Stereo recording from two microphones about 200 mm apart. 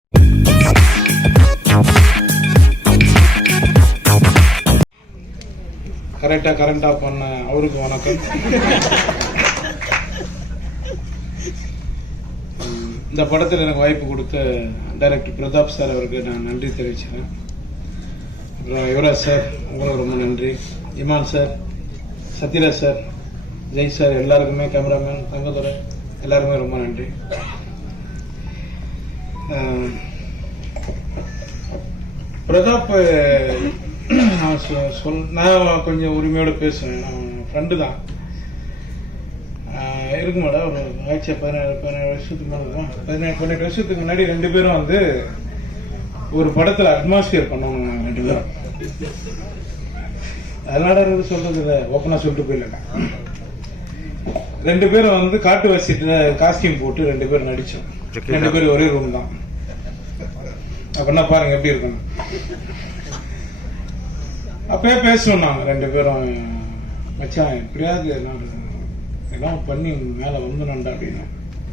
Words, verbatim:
கரெக்டாக current off பண்ண அவருக்கு வணக்கம். இந்த படத்தில் எனக்கு வாய்ப்பு கொடுத்த டைரக்டர் பிரதாப் சார் அவருக்கு நான் நன்றி தெரிவிச்சுக்கிறேன். அப்புறம் யுவராஜ் சார் உங்களுக்கு ரொம்ப நன்றி. Imman sir, Sathyaraj sir, Jai sir, எல்லாருக்குமே, கேமராமேன் தங்கதுரை எல்லாருக்குமே ரொம்ப நன்றி. பிரதாப் சொல் நான் கொஞ்சம் உரிமையோடு பேசுவேன். நான் ஃப்ரெண்டு தான் இருக்கு மேடம். ஒரு ஆயிரத்தி பதினேழு பதினேழு வருஷத்துக்கு மேலே தான் பதினேழு பதினெட்டு வருஷத்துக்கு முன்னாடி ரெண்டு பேரும் வந்து ஒரு படத்தில் அட்மாஸ்பியர் பண்ணணும் நாங்கள் ரெண்டு பேரும். அதனால சொல்றது இல்லை, ஓப்பனாக சொல்லிட்டு போயிடல. ரெண்டு பேரும் வந்து காட்டுவாசிட்டு காஸ்டியூம் போட்டு ரெண்டு பேரும் நடித்தோம். ரெண்டு பேரும் ஒரே ரூம் தான். அப்படின்னா பாருங்க எப்படி இருக்கணும். அப்பயே பேசுவோம் நாங்கள் ரெண்டு பேரும், மச்சான் எப்படியாவது நான் எல்லாம் பண்ணி மேலே வந்துடணும்டா அப்படின்னு.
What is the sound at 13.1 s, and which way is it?
A man's voice, 55° left (ahead or behind).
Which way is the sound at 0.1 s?
Centre (ahead or behind).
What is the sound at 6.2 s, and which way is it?
A man's voice, 55° left (ahead or behind).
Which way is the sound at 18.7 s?
55° left (ahead or behind).